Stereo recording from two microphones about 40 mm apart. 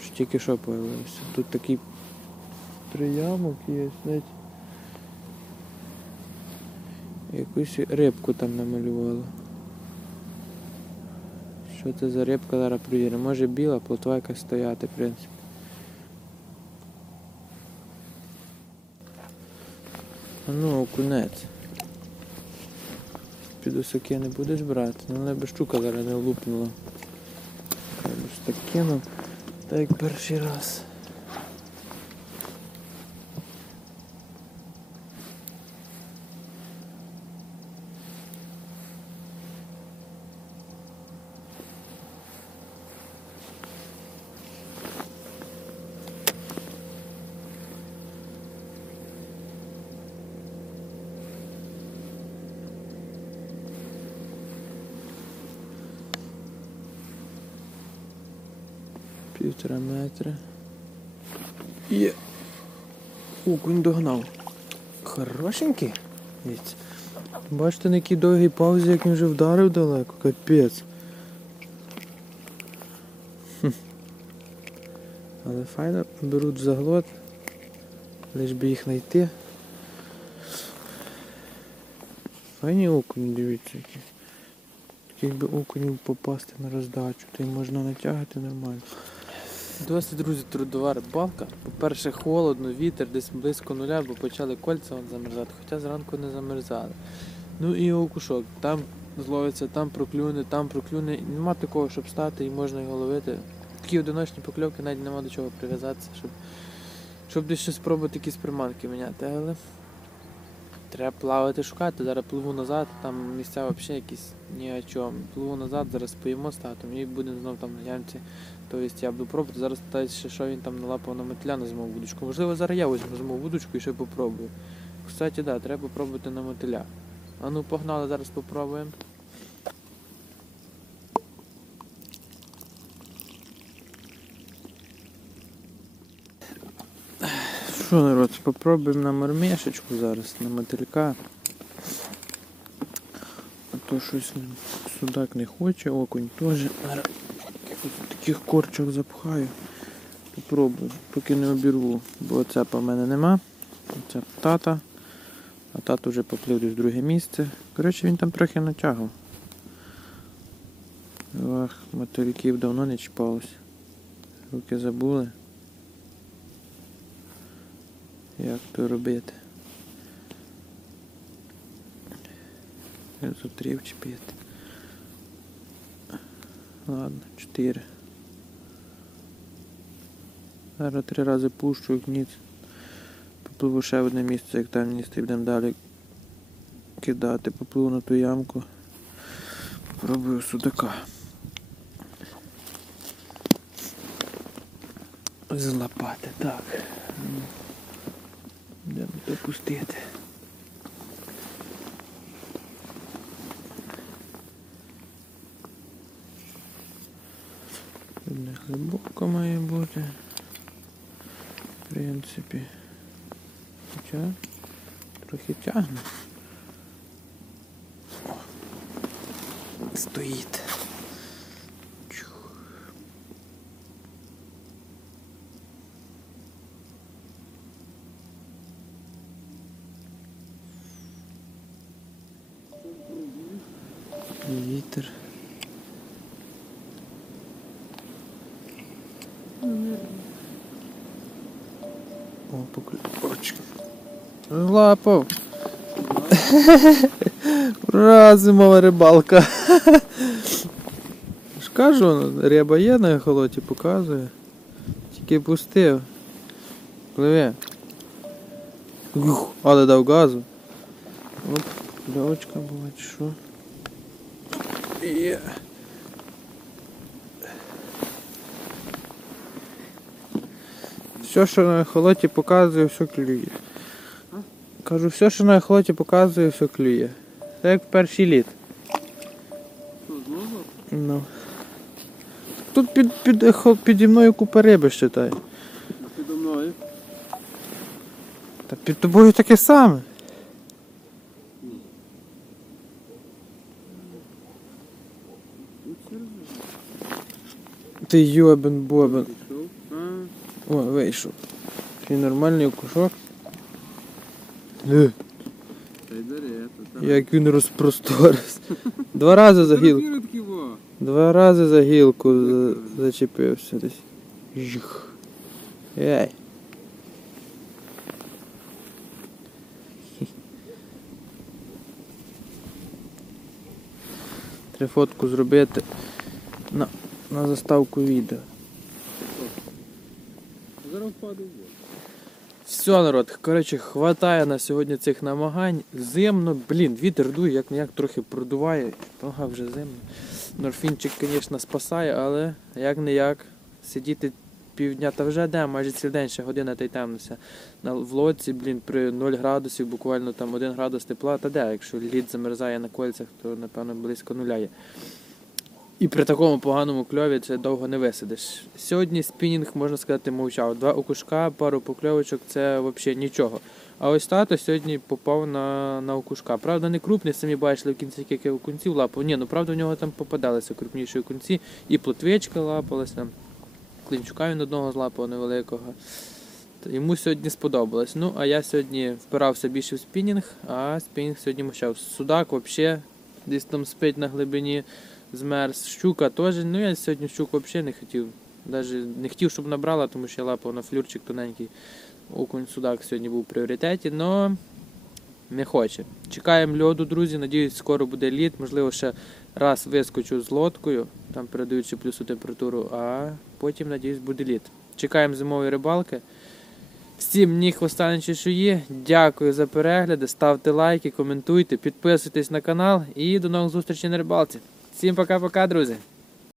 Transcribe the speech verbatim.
Тільки що появився. Тут такий приямок є, знаєте. Якусь рибку там намалювала. Що це за рибка, зараз провіримо. Може біла, плотва якась стояти, в принципі. А ну, окунець. Під осоки не будеш брати, ну але би щука зараз не лупнула. Я б ж так кинув, так як перший раз. Півтора метра. Є. Окунь догнав. Хорошенький. Бачите, на якій довгій паузі, як він вже вдарив далеко. Капець. Хм. Але файно беруть в заглот. Лиш би їх знайти. Файні окуні, дивіться які. Якби окунів попасти на роздачу, то й можна натягати нормально. Досить, друзі, трудова рибалка. По-перше, холодно, вітер десь близько нуля, бо почали кольця вон замерзати, хоча зранку не замерзали. Ну і окушок, там зловиться, там проклюне, там проклюне. Нема такого, щоб стати і можна його ловити. Такі одиночні покльовки, навіть нема до чого прив'язатися, щоб, щоб десь щось спробувати якісь приманки міняти. Але треба плавати, шукати. Зараз пливу назад, там місця взагалі якісь ні о чому. Пливу назад, зараз поїмо з татом і будемо знову там на ямці. Тобто я буду пробувати. Зараз питаюся ще, що він там налапав на мотиля на зимову вудочку. Можливо, зараз я візьму зимову вудочку і ще попробую. Кстати, так, да, треба попробувати на мотиля. А ну погнали, зараз попробуємо. Що, народ, попробуємо на мармешечку зараз, на мотилька. А то щось судак не хоче, окунь теж. Таких корчок запхаю. Попробую, поки не обірву, бо оцепа в мене нема. Оцеп тата. А тато вже поплив в друге місце. Коротше, він там трохи натягав. Ох, мотильків давно не чіпалось. Руки забули. Як то робити? Я зустрів чіпити. Ладно, чотири. Зараз три рази пущу, як ніц. Попливу ще в одне місце, як там місце, і будемо далі кидати. Попливу на ту ямку. Пробую судака. Злапати, так. Де то пустити? Не глибоко має бути. В принципі. Хоча трохи тягне. О, стоїть. Вітер. О, покльовочка. Злапав. Ура, зимова рибалка. Ж кажу, риба є на ехолоті, показує. Тільки пустив. Пливе. Ух, але дав газу. Оп, покльовочка була, чи що? Є. Все, що на ехолоті показує, все клює. Кажу, все, що на ехолоті показує, все клює. Це як перший літ. Ну. Тут під, під, під, піді мною купа риби, считай. А піді мною? Та під тобою таке саме. Ти йобен бобен. О, вийшов. Такий нормальний окушок. Як він розпросторився. Два рази за гілку. Два рази за гілку зачепився десь. Жух. Ей. Треба фотку зробити на, на заставку відео. Все, народ, коротше, хватає на сьогодні цих намагань. Зимно, блін, вітер дує, як не як трохи продуває. Ага, вже зимно. Норфінчик, звісно, спасає, але як не як. Сидіти півдня, та вже де, майже цілий день, ще година та й темнося. В лодці, блін, при нуль градусів, буквально там один градус тепла, та де, якщо лід замерзає на кольцях, то, напевно, близько нуля є. І при такому поганому кльові це довго не висидиш. Сьогодні спінінг, можна сказати, мовчав. Два окушка, пару покльовочок, це взагалі нічого. А ось тато сьогодні попав на, на окушка. Правда, не крупний, самі бачили в кінці, як я окунців лапав. Ні, ну правда, в нього там попадалися крупніші окунці. І плотвичка лапалася, клінчука він одного злапав невеликого. Йому сьогодні сподобалось. Ну, а я сьогодні впирався більше в спінінг, а спінінг сьогодні мовчав. Судак взагалі десь там спить на глибині. Змерз. Щука теж, ну я сьогодні щуку взагалі не хотів. Навіть не хотів, щоб набрала, тому що я лапав на флюрчик тоненький. Окунь судак сьогодні був в пріоритеті, але не хоче. Чекаємо льоду, друзі, надіюсь, скоро буде лід. Можливо, ще раз вискочу з лодкою, там передаючи плюсу температуру, а потім, надіюсь, буде лід. Чекаємо зимової рибалки. Всім ні хвоста, ні чешуї. Дякую за перегляди, ставте лайки, коментуйте, підписуйтесь на канал і до нових зустрічей на рибалці. Всім пока-пока, друзі!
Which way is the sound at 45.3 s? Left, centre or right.
Right.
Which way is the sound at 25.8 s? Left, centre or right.
Left.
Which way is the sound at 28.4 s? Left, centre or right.
Left.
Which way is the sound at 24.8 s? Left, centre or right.
Left.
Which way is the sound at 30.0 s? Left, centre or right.
Centre.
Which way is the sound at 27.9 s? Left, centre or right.
Centre.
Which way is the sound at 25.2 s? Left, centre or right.
Centre.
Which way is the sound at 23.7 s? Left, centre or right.
Centre.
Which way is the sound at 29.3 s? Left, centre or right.
Centre.